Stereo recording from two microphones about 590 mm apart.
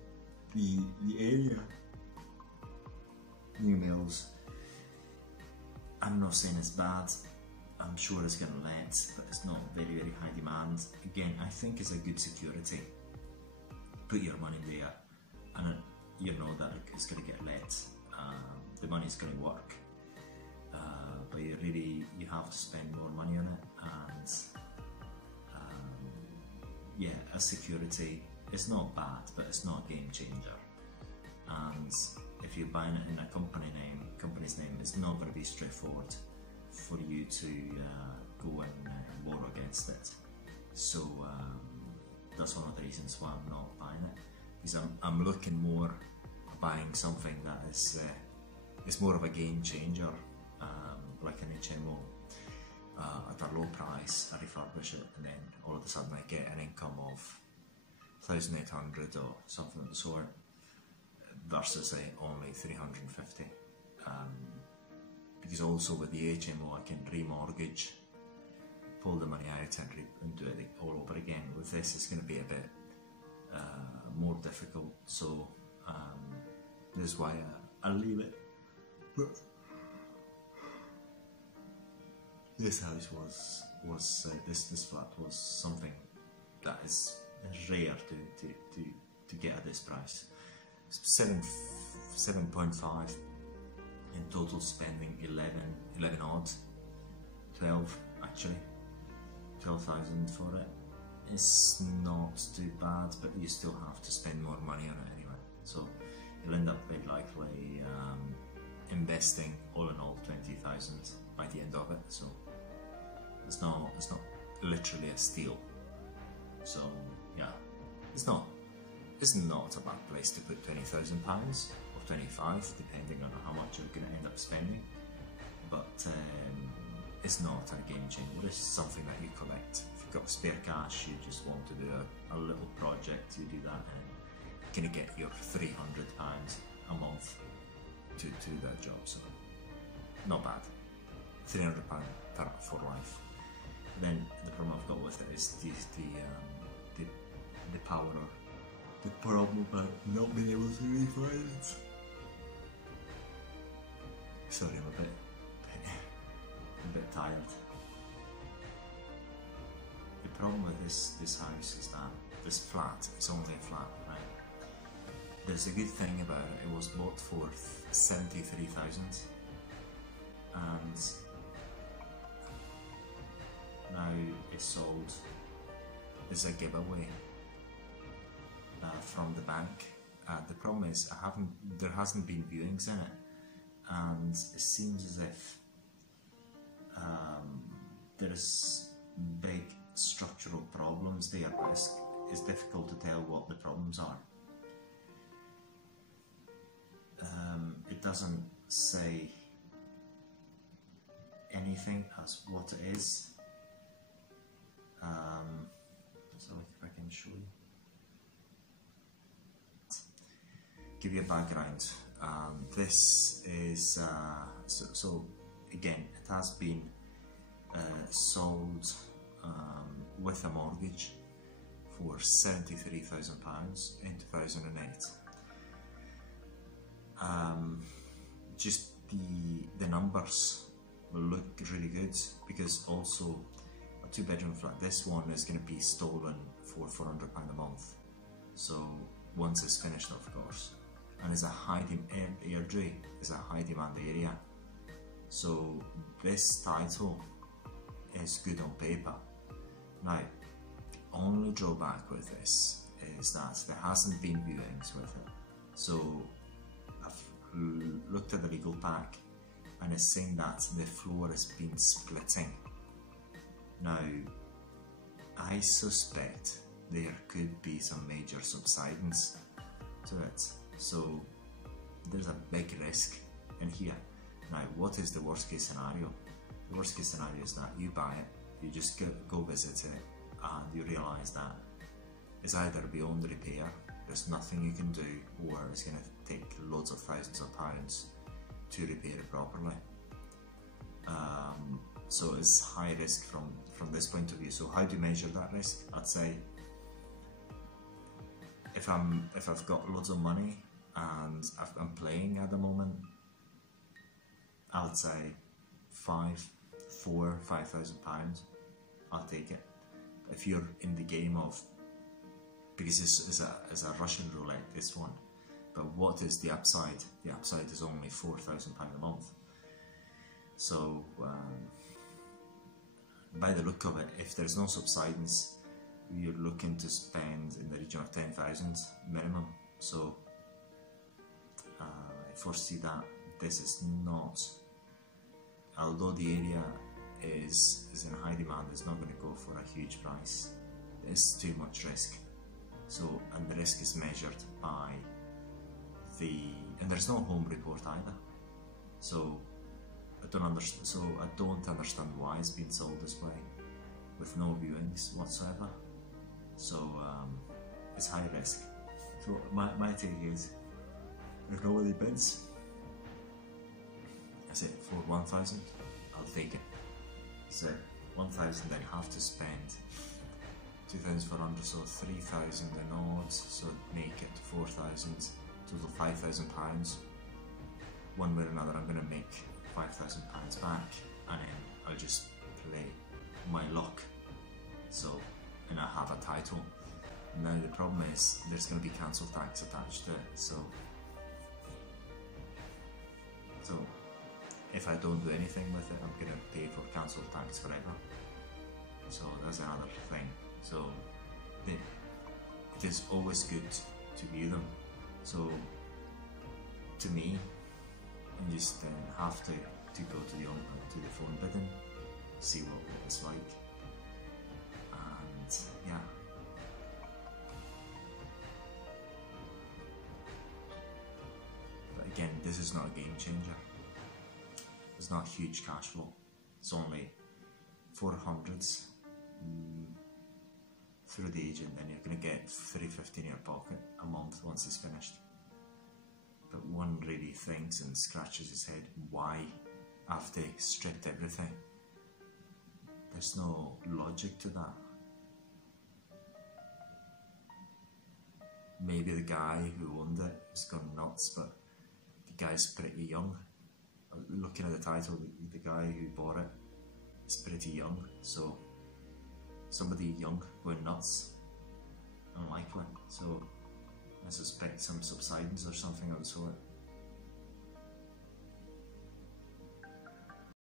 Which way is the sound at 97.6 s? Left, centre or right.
Right.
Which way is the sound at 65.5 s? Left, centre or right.
Right.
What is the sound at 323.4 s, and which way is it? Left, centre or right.
Speech, right.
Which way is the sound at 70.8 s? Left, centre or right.
Right.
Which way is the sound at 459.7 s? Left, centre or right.
Right.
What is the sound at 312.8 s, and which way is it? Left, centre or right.
Speech, right.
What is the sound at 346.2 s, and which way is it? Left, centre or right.
Speech, right.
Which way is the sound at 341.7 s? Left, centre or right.
Right.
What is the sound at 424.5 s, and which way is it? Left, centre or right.
Music, right.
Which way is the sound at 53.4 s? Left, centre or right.
Right.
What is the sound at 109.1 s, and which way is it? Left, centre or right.
Speech, right.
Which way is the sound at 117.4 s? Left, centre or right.
Right.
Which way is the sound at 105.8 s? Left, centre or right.
Right.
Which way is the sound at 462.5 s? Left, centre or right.
Right.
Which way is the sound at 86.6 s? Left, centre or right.
Right.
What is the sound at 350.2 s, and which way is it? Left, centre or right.
Speech, right.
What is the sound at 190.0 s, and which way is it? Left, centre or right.
Speech, right.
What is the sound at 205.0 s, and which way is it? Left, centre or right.
Speech, right.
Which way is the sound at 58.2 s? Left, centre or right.
Right.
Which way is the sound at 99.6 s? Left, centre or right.
Right.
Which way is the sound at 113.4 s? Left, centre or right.
Right.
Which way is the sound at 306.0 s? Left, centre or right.
Right.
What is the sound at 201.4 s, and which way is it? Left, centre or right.
Speech, right.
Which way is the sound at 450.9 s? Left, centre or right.
Right.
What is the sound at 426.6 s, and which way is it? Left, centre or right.
Speech, right.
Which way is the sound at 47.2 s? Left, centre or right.
Right.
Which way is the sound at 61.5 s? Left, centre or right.
Right.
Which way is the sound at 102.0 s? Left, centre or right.
Right.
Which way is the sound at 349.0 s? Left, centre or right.
Right.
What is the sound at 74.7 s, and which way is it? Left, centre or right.
Speech, right.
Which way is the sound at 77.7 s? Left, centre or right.
Right.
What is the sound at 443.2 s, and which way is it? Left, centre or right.
Speech, right.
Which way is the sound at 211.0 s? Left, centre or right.
Right.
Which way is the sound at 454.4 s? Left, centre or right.
Right.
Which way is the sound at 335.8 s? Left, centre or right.
Right.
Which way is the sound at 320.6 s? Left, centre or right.
Right.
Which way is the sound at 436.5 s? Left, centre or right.
Right.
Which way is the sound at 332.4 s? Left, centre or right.
Right.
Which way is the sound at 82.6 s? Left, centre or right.
Right.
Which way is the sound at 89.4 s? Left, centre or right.
Right.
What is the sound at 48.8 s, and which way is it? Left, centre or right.
Speech, right.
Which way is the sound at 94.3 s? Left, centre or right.
Right.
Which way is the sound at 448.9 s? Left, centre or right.
Right.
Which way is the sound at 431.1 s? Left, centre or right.
Right.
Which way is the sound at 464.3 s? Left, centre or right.
Right.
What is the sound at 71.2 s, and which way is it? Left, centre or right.
Speech, right.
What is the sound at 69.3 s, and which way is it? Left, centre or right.
Speech, right.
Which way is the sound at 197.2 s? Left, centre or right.
Right.